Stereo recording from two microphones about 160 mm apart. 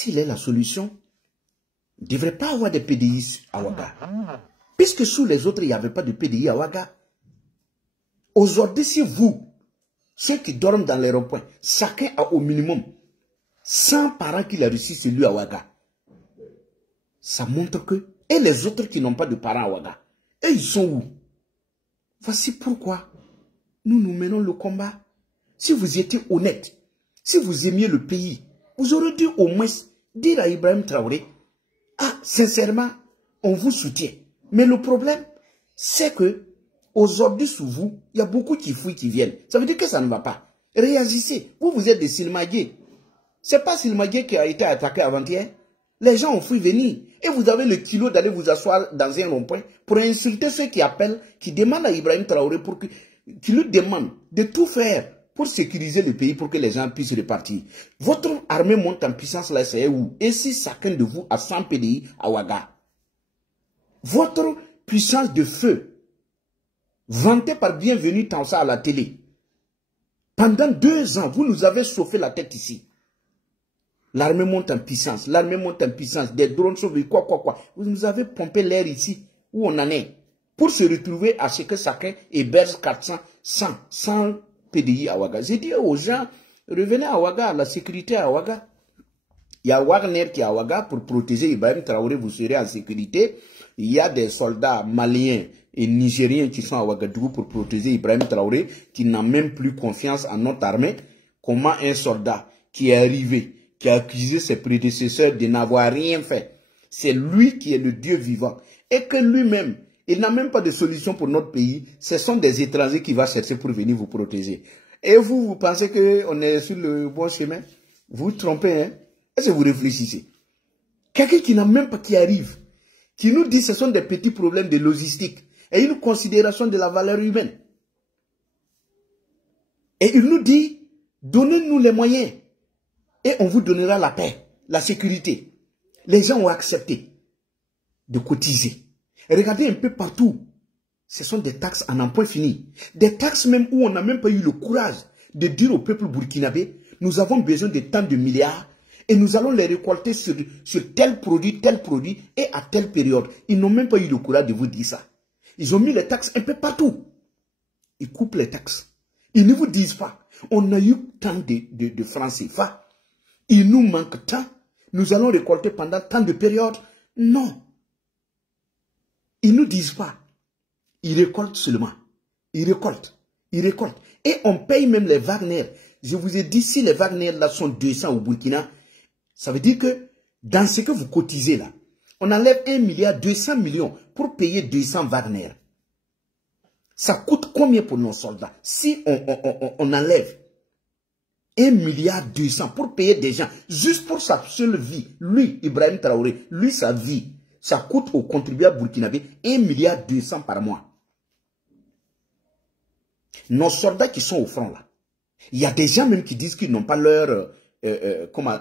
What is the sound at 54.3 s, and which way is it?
Speech, 20° left (ahead or behind).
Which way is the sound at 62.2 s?
55° left (ahead or behind).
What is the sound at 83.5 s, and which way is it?
Speech, 40° left (ahead or behind).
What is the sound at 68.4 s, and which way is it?
Speech, 20° left (ahead or behind).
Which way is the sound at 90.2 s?
55° left (ahead or behind).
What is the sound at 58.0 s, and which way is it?
Speech, 20° left (ahead or behind).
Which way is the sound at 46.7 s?
20° left (ahead or behind).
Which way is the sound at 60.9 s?
20° left (ahead or behind).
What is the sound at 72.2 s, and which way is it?
Speech, 50° left (ahead or behind).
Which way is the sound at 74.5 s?
25° left (ahead or behind).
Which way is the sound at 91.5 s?
25° left (ahead or behind).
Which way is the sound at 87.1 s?
20° left (ahead or behind).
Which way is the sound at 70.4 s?
20° left (ahead or behind).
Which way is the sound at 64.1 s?
20° left (ahead or behind).